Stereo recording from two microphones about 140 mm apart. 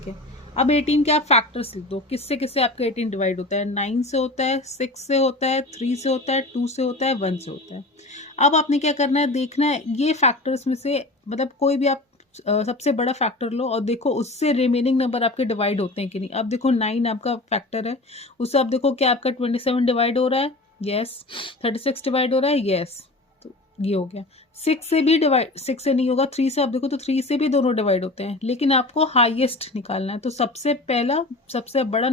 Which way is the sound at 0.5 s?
50° left (ahead or behind).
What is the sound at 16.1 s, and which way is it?
Speech, 50° left (ahead or behind).